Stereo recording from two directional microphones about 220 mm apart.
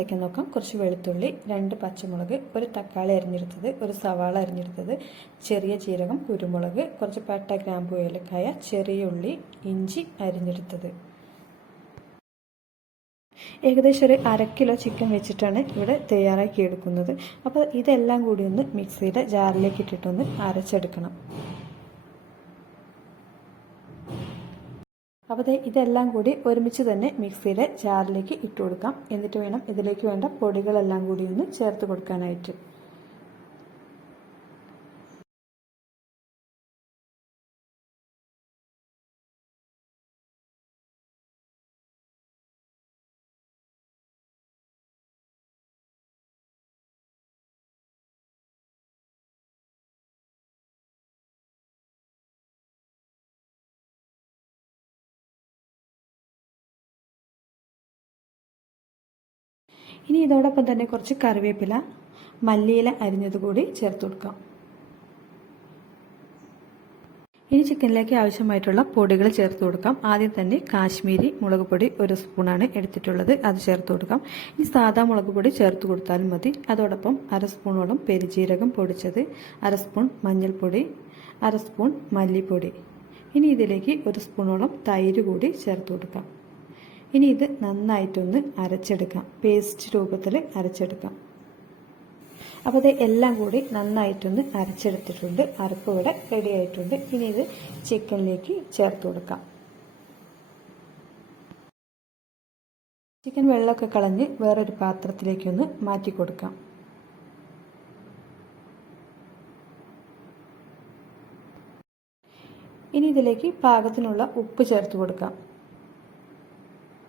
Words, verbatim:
ഇതിലേക്ക് നോക്കാം. കുറച്ച് വെളുത്തുള്ളി, രണ്ട് പച്ചമുളക്, ഒരു തക്കാളി അരിഞ്ഞെടുത്തത്, ഒരു സവാള അരിഞ്ഞെടുത്തത്, ചെറിയ ജീരകം, കുരുമുളക്, കുറച്ച് പട്ട, ഗ്രാമ്പു, ഏലക്കായ, ചെറിയ ഉള്ളി, ഇഞ്ചി അരിഞ്ഞെടുത്തത്. ഏകദേശം ഒരു അര കിലോ ചിക്കൻ വെച്ചിട്ടാണ് ഇവിടെ തയ്യാറാക്കി എടുക്കുന്നത്. അപ്പോൾ ഇതെല്ലാം കൂടി ഒന്ന് മിക്സിയുടെ ജാറിലേക്ക് ഇട്ടിട്ടൊന്ന് അരച്ചെടുക്കണം. അപ്പോൾ ഇതെല്ലാം കൂടി ഒരുമിച്ച് തന്നെ മിക്സിയുടെ ജാറിലേക്ക് ഇട്ട് കൊടുക്കാം. എന്നിട്ട് വേണം ഇതിലേക്ക് വേണ്ട പൊടികളെല്ലാം കൂടി ഒന്ന് ചേർത്ത് കൊടുക്കാനായിട്ട്. ഇനി ഇതോടൊപ്പം തന്നെ കുറച്ച് കറിവേപ്പില, മല്ലിയില അരിഞ്ഞത് കൂടി ചേർത്ത് കൊടുക്കാം. ഇനി ചിക്കനിലേക്ക് ആവശ്യമായിട്ടുള്ള പൊടികൾ ചേർത്ത് കൊടുക്കാം. ആദ്യം തന്നെ കാശ്മീരി മുളക് പൊടി ഒരു സ്പൂണാണ് എടുത്തിട്ടുള്ളത്, അത് ചേർത്ത് കൊടുക്കാം. ഇനി സാധാ മുളക് പൊടി ചേർത്ത് കൊടുത്താലും മതി. അതോടൊപ്പം അര സ്പൂണോളം പെരുജീരകം പൊടിച്ചത്, അര സ്പൂൺ മഞ്ഞൾപ്പൊടി, അര സ്പൂൺ മല്ലിപ്പൊടി. ഇനി ഇതിലേക്ക് ഒരു സ്പൂണോളം തൈര് കൂടി ചേർത്ത് കൊടുക്കാം. ഇനി ഇത് നന്നായിട്ടൊന്ന് അരച്ചെടുക്കാം, പേസ്റ്റ് രൂപത്തിൽ അരച്ചെടുക്കാം. അപ്പോൾ ഇത് എല്ലാം കൂടി നന്നായിട്ടൊന്ന് അരച്ചെടുത്തിട്ടുണ്ട്. അരപ്പ് ഇവിടെ റെഡി ആയിട്ടുണ്ട്. ഇനി ഇത് ചിക്കനിലേക്ക് ചേർത്ത് കൊടുക്കാം. ചിക്കൻ വെള്ളമൊക്കെ കളഞ്ഞ് വേറൊരു പാത്രത്തിലേക്കൊന്ന് മാറ്റി കൊടുക്കാം. ഇനി ഇതിലേക്ക് പാകത്തിനുള്ള ഉപ്പ് ചേർത്ത് കൊടുക്കാം.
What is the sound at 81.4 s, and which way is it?
A woman's voice, 35° right (ahead or behind).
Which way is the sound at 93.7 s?
25° right (ahead or behind).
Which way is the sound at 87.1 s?
35° right (ahead or behind).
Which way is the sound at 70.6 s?
40° right (ahead or behind).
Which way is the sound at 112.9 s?
25° right (ahead or behind).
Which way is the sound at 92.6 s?
30° right (ahead or behind).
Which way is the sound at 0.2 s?
25° right (ahead or behind).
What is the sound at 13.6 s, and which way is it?
A woman's voice, 35° right (ahead or behind).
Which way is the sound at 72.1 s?
40° right (ahead or behind).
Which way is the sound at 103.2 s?
20° right (ahead or behind).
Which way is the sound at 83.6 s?
30° right (ahead or behind).